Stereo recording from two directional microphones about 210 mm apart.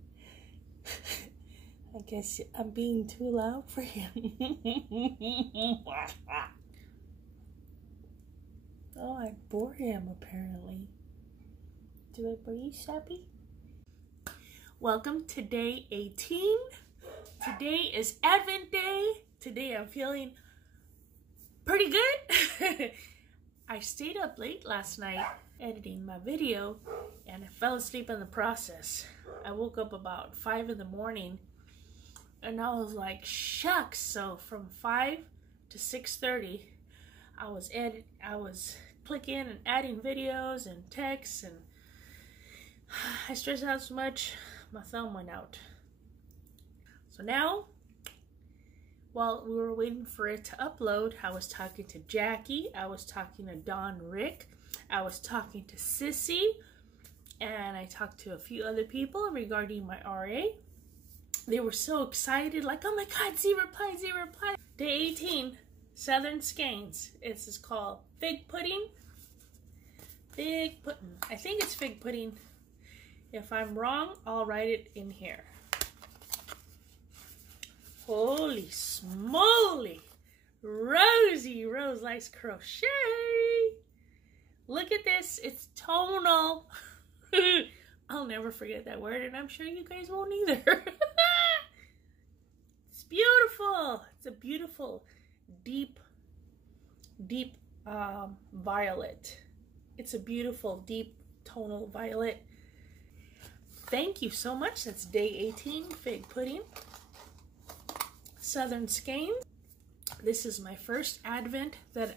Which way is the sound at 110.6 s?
10° right (ahead or behind).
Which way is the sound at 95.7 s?
5° right (ahead or behind).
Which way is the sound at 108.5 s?
5° right (ahead or behind).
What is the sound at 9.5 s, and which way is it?
Speech, 15° right (ahead or behind).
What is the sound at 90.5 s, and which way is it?
Giggle, centre (ahead or behind).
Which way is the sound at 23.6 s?
10° right (ahead or behind).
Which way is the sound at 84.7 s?
Centre (ahead or behind).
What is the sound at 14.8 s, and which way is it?
Speech, 10° right (ahead or behind).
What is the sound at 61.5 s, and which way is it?
A woman's voice, 10° right (ahead or behind).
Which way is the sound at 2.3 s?
15° right (ahead or behind).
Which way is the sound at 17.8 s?
10° right (ahead or behind).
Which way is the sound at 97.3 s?
Centre (ahead or behind).